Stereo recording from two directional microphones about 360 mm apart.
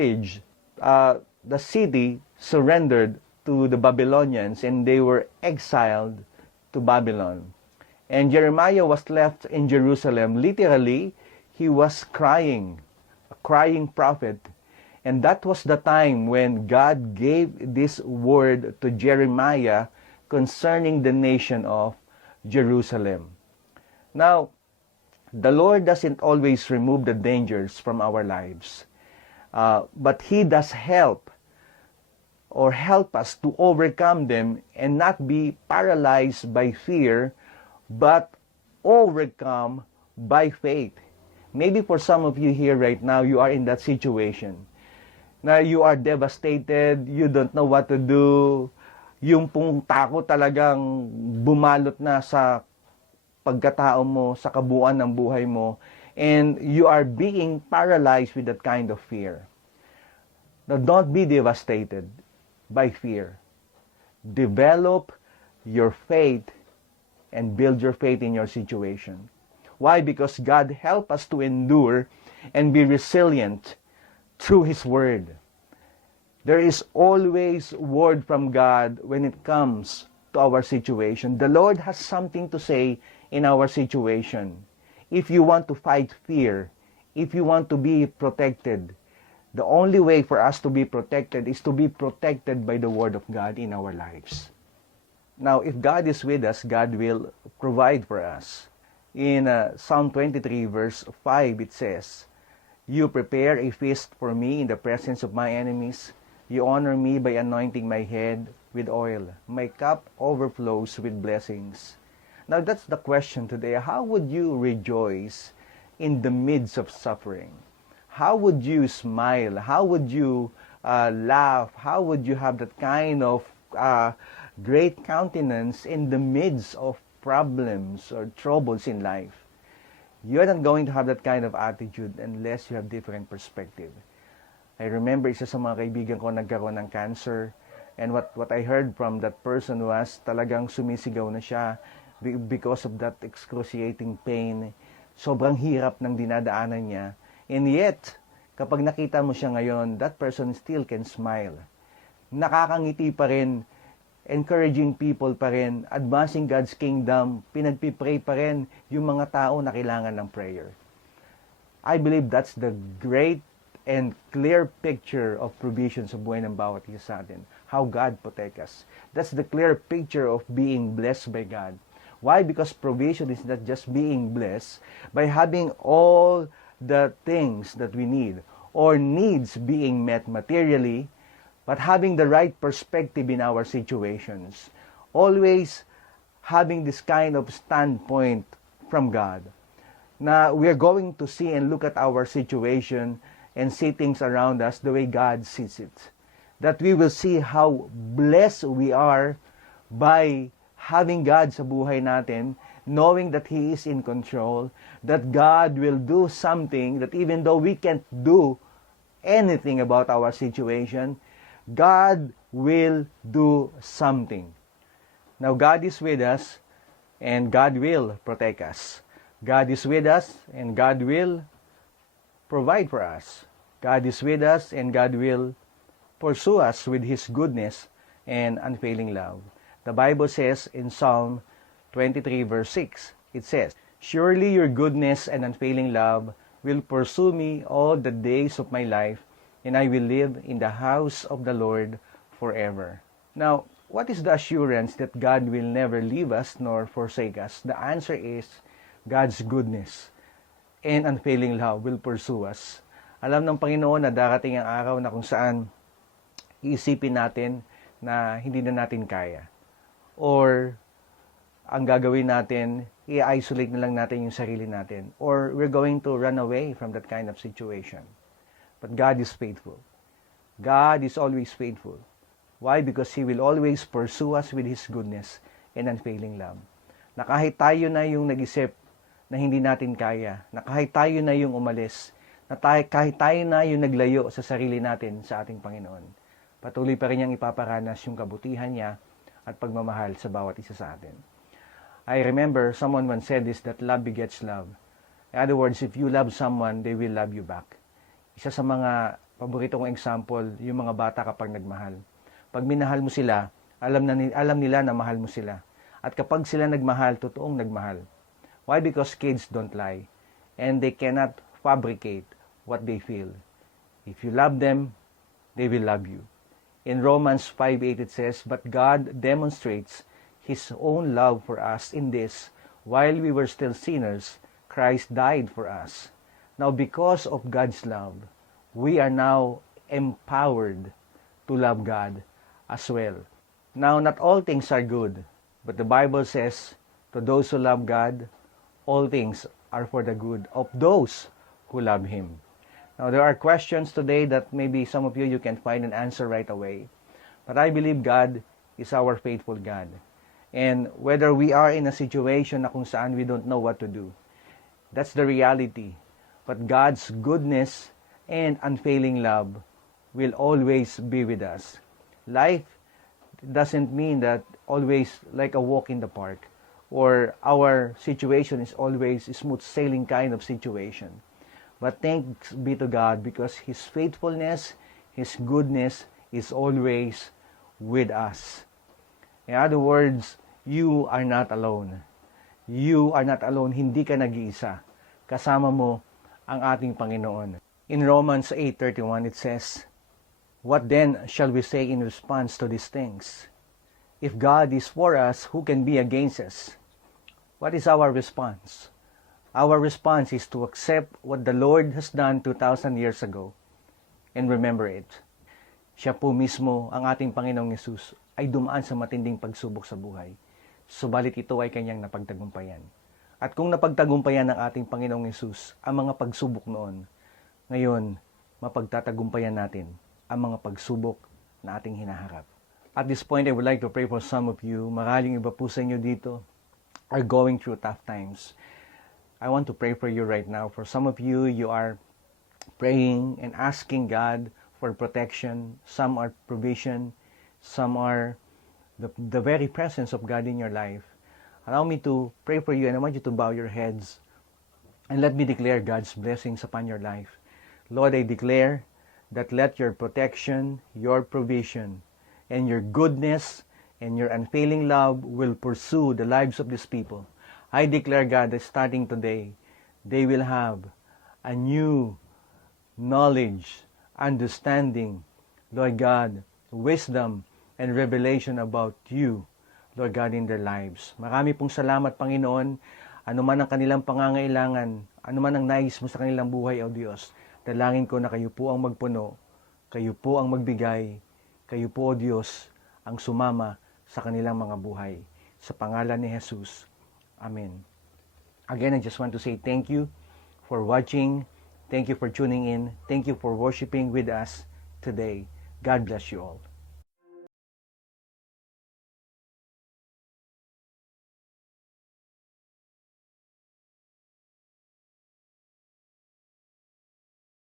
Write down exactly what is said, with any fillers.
age, uh, the city surrendered to the Babylonians and they were exiled to Babylon. And Jeremiah was left in Jerusalem. Literally, he was crying, a crying prophet. And that was the time when God gave this word to Jeremiah concerning the nation of Jerusalem. Now, the Lord doesn't always remove the dangers from our lives, uh, but He does help or help us to overcome them and not be paralyzed by fear, but overcome by faith. Maybe for some of you here right now, you are in that situation. Na you are devastated, you don't know what to do, yung pong takot talagang bumalot na sa pagkatao mo, sa kabuuan ng buhay mo, and you are being paralyzed with that kind of fear. Now, don't be devastated by fear. Develop your faith and build your faith in your situation. Why? Because God helps us to endure and be resilient through His Word. There is always Word from God when it comes to our situation. The Lord has something to say in our situation. If you want to fight fear, if you want to be protected, the only way for us to be protected is to be protected by the Word of God in our lives. Now, if God is with us, God will provide for us. In uh, Psalm twenty-three, verse five, it says, "You prepare a feast for me in the presence of my enemies. You honor me by anointing my head with oil. My cup overflows with blessings." Now, that's the question today. How would you rejoice in the midst of suffering? How would you smile? How would you uh, laugh? How would you have that kind of uh, great countenance in the midst of problems or troubles in life? You're not going to have that kind of attitude unless you have different perspective. I remember isa sa mga kaibigan ko nagkaroon ng cancer, and what, what I heard from that person was talagang sumisigaw na siya because of that excruciating pain. Sobrang hirap ng dinadaanan niya. And yet, kapag nakita mo siya ngayon, that person still can smile. Nakakangiti pa rin, encouraging people pa rin, advancing God's kingdom, pinagpipray pa rin yung mga tao na kailangan ng prayer. I believe that's the great and clear picture of provision sa buhay ng bawat isa sa atin. How God protect us. That's the clear picture of being blessed by God. Why? Because provision is not just being blessed by having all the things that we need or needs being met materially, but having the right perspective in our situations. Always having this kind of standpoint from God. Na we are going to see and look at our situation and see things around us the way God sees it. That we will see how blessed we are by having God sa buhay natin, knowing that He is in control, that God will do something that even though we can't do anything about our situation, God will do something. Now, God is with us, and God will protect us. God is with us, and God will provide for us. God is with us, and God will pursue us with His goodness and unfailing love. The Bible says in Psalm twenty-three, verse six, it says, "Surely your goodness and unfailing love will pursue me all the days of my life, and I will live in the house of the Lord forever." Now, what is the assurance that God will never leave us nor forsake us? The answer is God's goodness and unfailing love will pursue us. Alam ng Panginoon na darating ang araw na kung saan iisipin natin na hindi na natin kaya. Or ang gagawin natin, i-isolate na lang natin yung sarili natin. Or we're going to run away from that kind of situation. But God is faithful. God is always faithful. Why? Because He will always pursue us with His goodness and unfailing love. Na kahit tayo na yung nag-isip na hindi natin kaya, na kahit tayo na yung umalis, na tayo, kahit tayo na yung naglayo sa sarili natin sa ating Panginoon, patuloy pa rin niyang ipaparanas yung kabutihan niya at pagmamahal sa bawat isa sa atin. I remember someone once said this, that love begets love. In other words, if you love someone, they will love you back. Isa sa mga paborito kong example, yung mga bata kapag nagmahal. Pag minahal mo sila, alam, na, alam nila na mahal mo sila. At kapag sila nagmahal, totoong nagmahal. Why? Because kids don't lie. And they cannot fabricate what they feel. If you love them, they will love you. In Romans five eight it says, "But God demonstrates His own love for us in this, while we were still sinners, Christ died for us. Now because of God's love, we are now empowered to love God as well." Now, not all things are good, but the Bible says, to those who love God, all things are for the good of those who love Him. Now, there are questions today that maybe some of you, you can find an answer right away. But I believe God is our faithful God. And whether we are in a situation na kung saan we don't know what to do, that's the reality. But God's goodness and unfailing love will always be with us. Life doesn't mean that always like a walk in the park, or our situation is always a smooth sailing kind of situation. But thanks be to God, because His faithfulness, His goodness is always with us. In other words, you are not alone. You are not alone. Hindi ka nag-iisa. Kasama mo ang ating Panginoon. In Romans eight thirty-one it says, "What then shall we say in response to these things? If God is for us, who can be against us?" What is our response? Our response is to accept what the Lord has done two thousand years ago and remember it. Siya po mismo, ang ating Panginoong Yesus, ay dumaan sa matinding pagsubok sa buhay. Subalit ito ay Kanyang napagtagumpayan. At kung napagtagumpayan ng ating Panginoong Yesus ang mga pagsubok noon, ngayon, mapagtatagumpayan natin ang mga pagsubok na ating hinaharap. At this point, I would like to pray for some of you. Maraming iba po sa inyo dito are going through tough times. I want to pray for you right now. For some of you, you are praying and asking God for protection. Some are provision. Some are the, the very presence of God in your life. Allow me to pray for you, and I want you to bow your heads and let me declare God's blessings upon your life. Lord, I declare that let your protection, your provision, and your goodness, and your unfailing love will pursue the lives of these people. I declare, God, that starting today, they will have a new knowledge, understanding, Lord God, wisdom, and revelation about you, Lord God, in their lives. Marami pong salamat, Panginoon. Ano man ang kanilang pangangailangan, ano man ang nais mo sa kanilang buhay, O Diyos, dalangin ko na kayo po ang magpuno, kayo po ang magbigay, kayo po, O Diyos, ang sumama sa kanilang mga buhay. Sa pangalan ni Jesus. Amen. Again, I just want to say thank you for watching. Thank you for tuning in. Thank you for worshiping with us today. God bless you all.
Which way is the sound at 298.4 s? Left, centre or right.
Centre.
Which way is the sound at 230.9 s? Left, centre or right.
Centre.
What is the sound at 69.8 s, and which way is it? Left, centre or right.
Speech, centre.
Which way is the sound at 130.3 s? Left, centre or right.
Centre.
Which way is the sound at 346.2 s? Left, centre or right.
Centre.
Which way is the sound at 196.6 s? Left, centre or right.
Centre.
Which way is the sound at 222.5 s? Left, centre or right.
Centre.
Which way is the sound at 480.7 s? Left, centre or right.
Centre.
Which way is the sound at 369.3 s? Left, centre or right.
Centre.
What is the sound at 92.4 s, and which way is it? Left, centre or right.
Speech, centre.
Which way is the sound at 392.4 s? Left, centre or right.
Centre.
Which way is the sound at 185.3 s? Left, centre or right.
Centre.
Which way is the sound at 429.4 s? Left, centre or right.
Centre.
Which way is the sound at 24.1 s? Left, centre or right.
Centre.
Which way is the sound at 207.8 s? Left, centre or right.
Centre.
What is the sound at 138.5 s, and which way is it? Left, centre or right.
Speech, centre.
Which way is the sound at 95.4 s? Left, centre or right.
Centre.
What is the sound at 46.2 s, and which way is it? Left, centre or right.
Speech, centre.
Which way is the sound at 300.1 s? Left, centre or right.
Centre.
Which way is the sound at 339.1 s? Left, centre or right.
Centre.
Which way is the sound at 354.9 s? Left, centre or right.
Centre.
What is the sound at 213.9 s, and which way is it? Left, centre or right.
Speech, centre.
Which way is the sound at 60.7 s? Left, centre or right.
Centre.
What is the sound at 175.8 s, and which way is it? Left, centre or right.
Speech, left.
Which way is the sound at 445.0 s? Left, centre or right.
Centre.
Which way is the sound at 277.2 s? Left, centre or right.
Centre.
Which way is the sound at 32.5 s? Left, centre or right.
Centre.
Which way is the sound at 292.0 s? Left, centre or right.
Centre.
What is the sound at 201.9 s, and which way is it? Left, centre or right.
Speech, centre.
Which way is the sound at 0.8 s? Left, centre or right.
Centre.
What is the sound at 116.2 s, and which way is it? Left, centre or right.
Speech, centre.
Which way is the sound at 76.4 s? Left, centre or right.
Centre.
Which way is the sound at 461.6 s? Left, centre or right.
Centre.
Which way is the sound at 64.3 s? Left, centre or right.
Centre.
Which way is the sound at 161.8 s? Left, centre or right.
Centre.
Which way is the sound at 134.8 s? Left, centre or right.
Centre.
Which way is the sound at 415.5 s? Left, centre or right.
Centre.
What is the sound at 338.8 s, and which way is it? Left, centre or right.
Speech, left.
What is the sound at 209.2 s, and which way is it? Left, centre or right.
Speech, centre.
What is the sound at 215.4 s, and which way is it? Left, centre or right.
Speech, centre.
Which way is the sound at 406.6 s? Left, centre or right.
Centre.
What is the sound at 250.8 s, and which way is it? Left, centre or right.
Speech, centre.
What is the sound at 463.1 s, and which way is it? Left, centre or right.
Speech, centre.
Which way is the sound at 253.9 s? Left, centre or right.
Centre.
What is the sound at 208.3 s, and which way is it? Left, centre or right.
Speech, left.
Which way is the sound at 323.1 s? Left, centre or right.
Centre.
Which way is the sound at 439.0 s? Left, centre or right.
Centre.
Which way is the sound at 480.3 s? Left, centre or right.
Centre.